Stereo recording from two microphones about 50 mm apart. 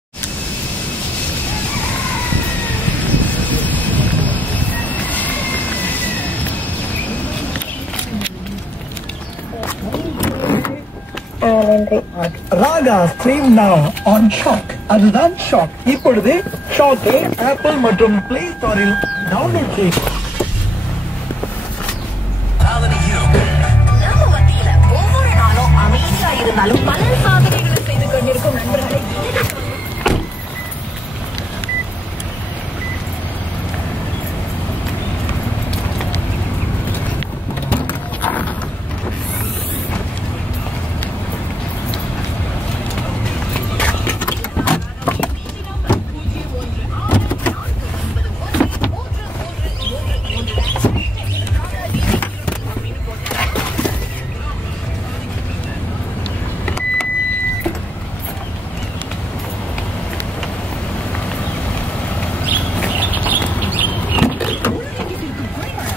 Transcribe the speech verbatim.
Raga stream now on Shock. அதுதான் Shock. இப்பொழுது Shock Apple மற்றும் Play Store-இல் டவுன்லோட் செய்யுங்க. நம்ம மத்தியில ஒவ்வொரு நாளும் அமைதியா இருந்தாலும் பல சாதனைகளை செய்து கொண்டிருக்கும் நண்பர்களை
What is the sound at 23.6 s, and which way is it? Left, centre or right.
Music, left.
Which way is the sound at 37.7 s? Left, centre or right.
Left.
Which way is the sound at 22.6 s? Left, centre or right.
Centre.